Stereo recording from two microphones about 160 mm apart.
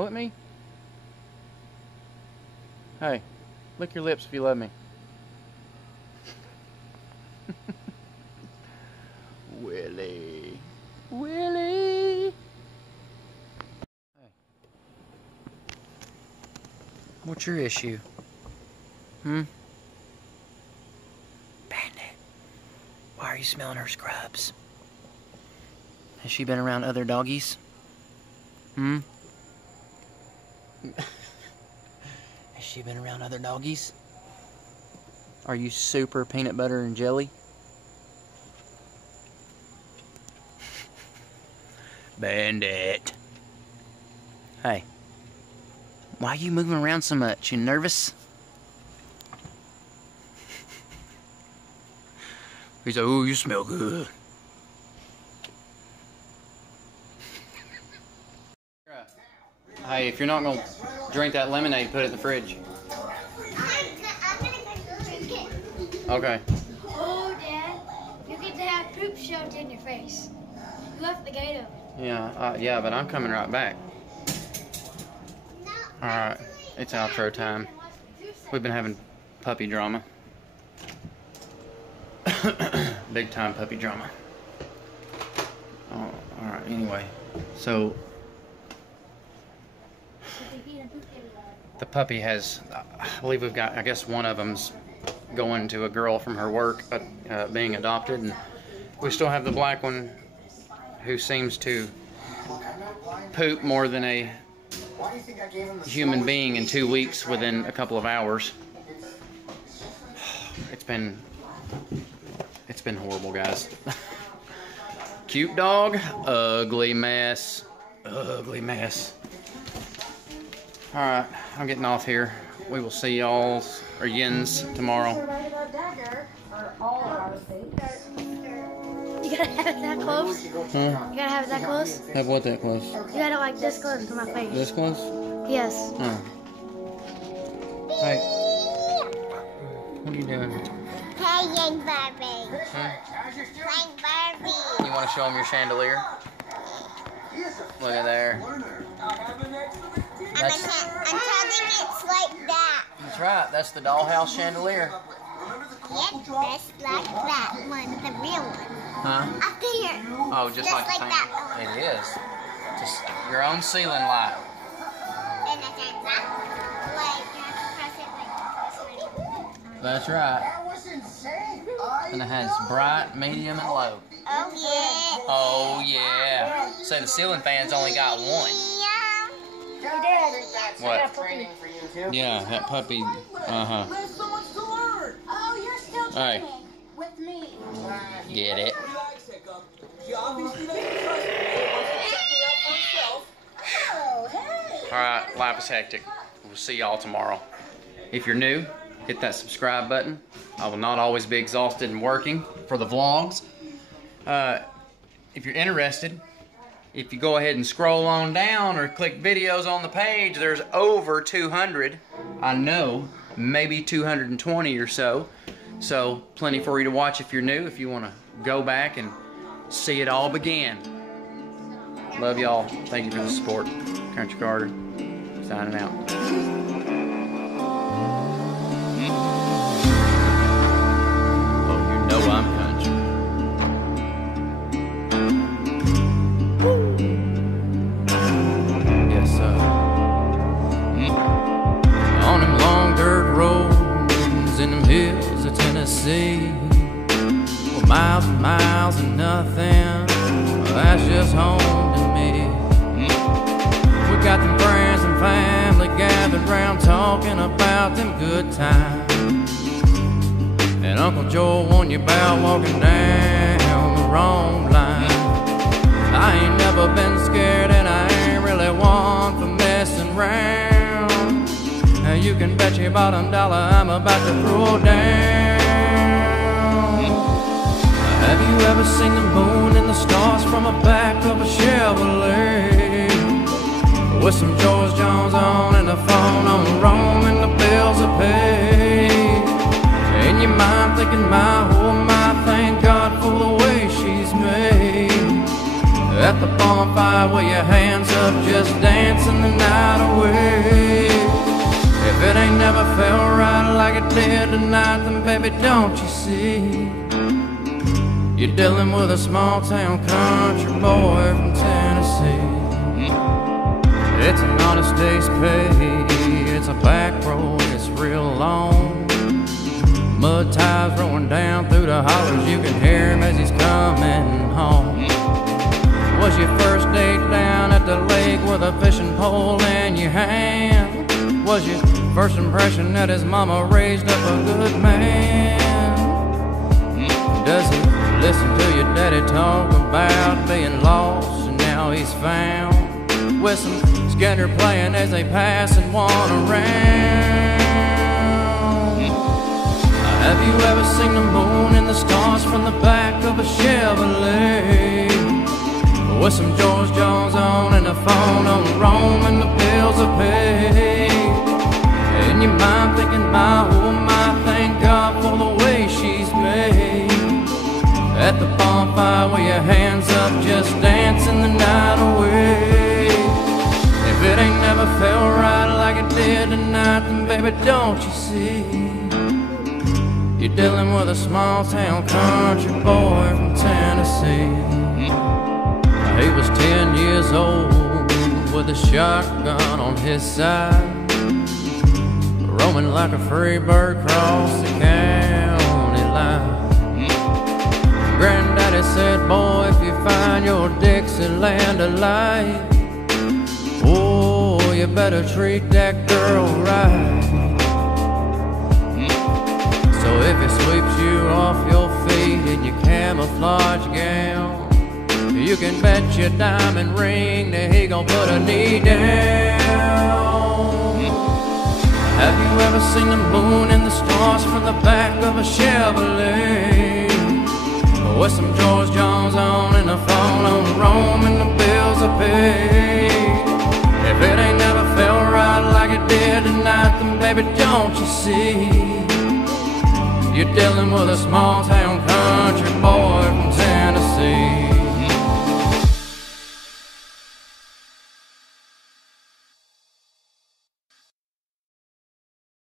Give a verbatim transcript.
At me? Hey, lick your lips if you love me. Willie. Willie. Hey. What's your issue? Hmm? Bandit. Why are you smelling her scrubs? Has she been around other doggies? Hmm? Has she been around other doggies? Are you super peanut butter and jelly? Bandit. Hey. Why are you moving around so much? You nervous? He's like, oh, you smell good. Hey, if you're not going to drink that lemonade, put it in the fridge. I'm going to drink it. Okay. Oh, Dad, you get to have poop shoved in your face. You left the gate open. Yeah, uh, yeah, but I'm coming right back. Alright, it's outro time. We've been having puppy drama. Big time puppy drama. Oh, alright, anyway. So... the puppy has, I believe we've got, I guess one of them's going to a girl from her work, uh, uh, being adopted, and we still have the black one who seems to poop more than a human being in two weeks within a couple of hours. It's been, it's been horrible, guys. Cute dog, ugly mess, ugly mess. Alright, I'm getting off here. We will see y'all, or yins, tomorrow. You gotta have it that close? Huh? You gotta have it that close? Have what that close? You got it like this close to my face. This close? Yes. Oh. Hey. What are you doing? Playing Barbie. Huh? Playing Barbie. You want to show them your chandelier? Look at there. That's, I'm telling it's like that. That's right. That's the dollhouse chandelier. Yep, that's like that one, the real one. Huh? Up there. Oh, just, just like, like that one. It is. Just your own ceiling light. And that's like you have to press it like this. That's right. That was insane. And it has bright, medium, and low. Oh yeah. Oh yeah. So the ceiling fan's only got one. What? Yeah, that puppy. Uh huh. There's so much to learn. Oh, you're still training with me. Get it? All right, life is hectic. We'll see y'all tomorrow. If you're new, hit that subscribe button. I will not always be exhausted and working for the vlogs. Uh, if you're interested, if you go ahead and scroll on down or click videos on the page, there's over two hundred. I know, maybe two hundred twenty or so. So plenty for you to watch if you're new, if you want to go back and see it all begin. Love y'all. Thank you for the support. Country Carter, signing out. In them hills of Tennessee, well, miles and miles and nothing, well, that's just home to me. We got them friends and family gathered round talking about them good times, and Uncle Joe warned you about walking down the wrong line. I ain't never been scared and I ain't really one for messing around. You can bet your bottom dollar I'm about to throw down. Have you ever seen the moon and the stars from the back of a Chevrolet, with some George Jones on and the phone on Rome and the bills are paid? In your mind thinking, my, oh my, thank God for the way she's made. At the bonfire with your hands up, just dancing the night away. If it ain't never felt right like it did tonight, then baby, don't you see? You're dealing with a small town country boy from Tennessee. It's an honest day's pay, it's a back road, it's real long. Mud tires rolling down through the hollers, you can hear him as he's coming home. Was your first date down at the lake with a fishing pole in your hand? Was your first impression that his mama raised up a good man? Does he listen to your daddy talk about being lost and now he's found? With some scatter playing as they passing one around. Have you ever seen the moon and the stars from the back of a Chevrolet, with some George Jones on and the phone on Rome and the bills are paid? In your mind thinking, my, oh my, thank God for the way she's made. At the bonfire with your hands up, just dancing the night away. If it ain't never felt right like it did tonight, then baby, don't you see? You're dealing with a small town country boy from Tennessee. He was ten years old with a shotgun on his side, roaming like a free bird across the county line. Granddaddy said, boy, if you find your Dixieland alive, oh, you better treat that girl right. So if he sweeps you off your feet in your camouflage gown, you can bet your diamond ring that he gon' put a knee down. Have you ever seen the moon and the stars from the back of a Chevrolet, with some George Jones on and the phone on Rome and the bills are paid? If it ain't never felt right like it did tonight, then baby, don't you see? You're dealing with a small town country boy from Tennessee.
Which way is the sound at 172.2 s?
30° right (ahead or behind).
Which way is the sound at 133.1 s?
5° right (ahead or behind).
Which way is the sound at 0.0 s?
15° left (ahead or behind).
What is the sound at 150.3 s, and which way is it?
A child's voice, 25° right (ahead or behind).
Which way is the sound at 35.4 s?
20° right (ahead or behind).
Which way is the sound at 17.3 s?
5° left (ahead or behind).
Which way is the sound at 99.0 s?
Centre (ahead or behind).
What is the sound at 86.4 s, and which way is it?
Speech, 10° left (ahead or behind).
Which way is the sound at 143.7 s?
20° right (ahead or behind).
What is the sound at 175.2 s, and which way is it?
Speech, 30° right (ahead or behind).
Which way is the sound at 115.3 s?
5° left (ahead or behind).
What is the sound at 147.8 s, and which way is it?
Speech, 45° right (ahead or behind).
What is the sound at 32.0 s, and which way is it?
Speech, 35° right (ahead or behind).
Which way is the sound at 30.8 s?
40° right (ahead or behind).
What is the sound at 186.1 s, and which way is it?
A child's voice, 45° left (ahead or behind).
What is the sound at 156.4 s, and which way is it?
A child's voice, 10° left (ahead or behind).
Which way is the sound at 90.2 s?
10° left (ahead or behind).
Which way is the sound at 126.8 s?
25° right (ahead or behind).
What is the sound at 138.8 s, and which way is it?
Music, 35° left (ahead or behind).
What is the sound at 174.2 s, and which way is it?
Child singing, 5° right (ahead or behind).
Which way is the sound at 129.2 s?
Centre (ahead or behind).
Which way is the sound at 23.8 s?
5° left (ahead or behind).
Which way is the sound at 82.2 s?
Centre (ahead or behind).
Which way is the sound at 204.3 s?
5° left (ahead or behind).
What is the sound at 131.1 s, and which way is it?
Speech, 5° right (ahead or behind).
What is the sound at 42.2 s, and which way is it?
Speech, 5° left (ahead or behind).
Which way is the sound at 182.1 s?
45° left (ahead or behind).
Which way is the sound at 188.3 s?
40° left (ahead or behind).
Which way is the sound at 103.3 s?
5° left (ahead or behind).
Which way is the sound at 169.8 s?
35° right (ahead or behind).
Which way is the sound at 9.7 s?
5° left (ahead or behind).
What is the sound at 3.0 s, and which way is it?
Speech, 10° left (ahead or behind).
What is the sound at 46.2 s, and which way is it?
Speech, 15° left (ahead or behind).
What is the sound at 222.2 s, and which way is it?
Speech, 10° left (ahead or behind).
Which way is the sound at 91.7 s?
5° left (ahead or behind).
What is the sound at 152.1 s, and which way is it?
A child's voice, 40° right (ahead or behind).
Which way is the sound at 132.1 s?
75° left (ahead or behind).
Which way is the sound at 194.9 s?
5° left (ahead or behind).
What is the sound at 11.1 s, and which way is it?
Female singing, 10° left (ahead or behind).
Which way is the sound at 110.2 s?
10° left (ahead or behind).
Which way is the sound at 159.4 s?
5° left (ahead or behind).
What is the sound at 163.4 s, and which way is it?
Speech, 20° right (ahead or behind).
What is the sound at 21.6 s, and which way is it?
Whispering, 5° left (ahead or behind).